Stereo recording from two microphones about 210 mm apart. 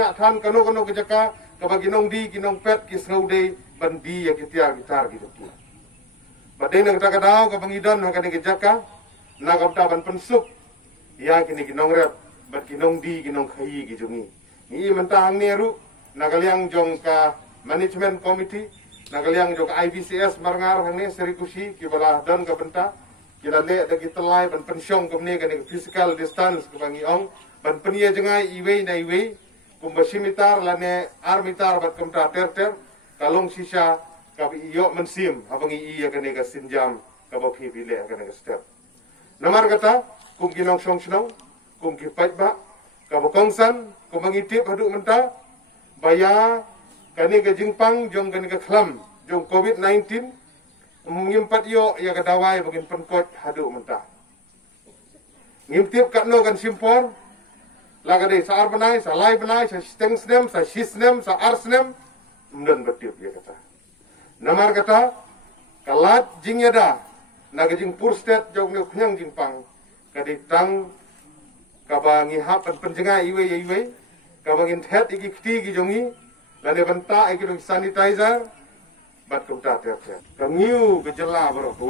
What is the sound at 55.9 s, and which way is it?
Speech, 5° left (ahead or behind).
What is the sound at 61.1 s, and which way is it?
A man's voice, 55° left (ahead or behind).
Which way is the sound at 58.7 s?
5° left (ahead or behind).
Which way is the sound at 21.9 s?
45° left (ahead or behind).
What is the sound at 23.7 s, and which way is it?
A man's voice, 50° left (ahead or behind).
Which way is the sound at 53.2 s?
55° left (ahead or behind).